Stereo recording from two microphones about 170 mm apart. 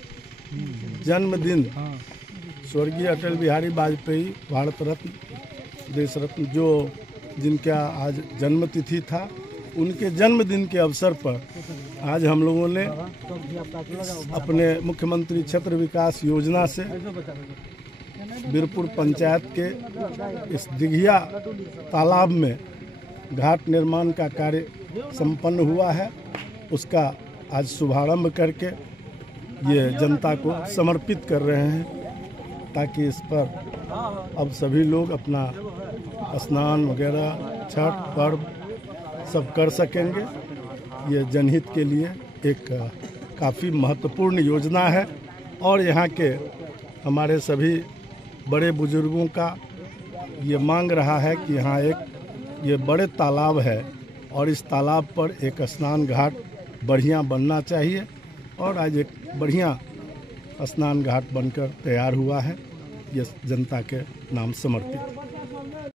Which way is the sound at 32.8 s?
20° left (ahead or behind).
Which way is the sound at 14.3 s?
15° left (ahead or behind).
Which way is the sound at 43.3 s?
25° left (ahead or behind).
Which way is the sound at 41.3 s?
20° left (ahead or behind).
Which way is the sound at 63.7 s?
15° left (ahead or behind).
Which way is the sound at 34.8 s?
15° left (ahead or behind).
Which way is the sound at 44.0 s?
20° left (ahead or behind).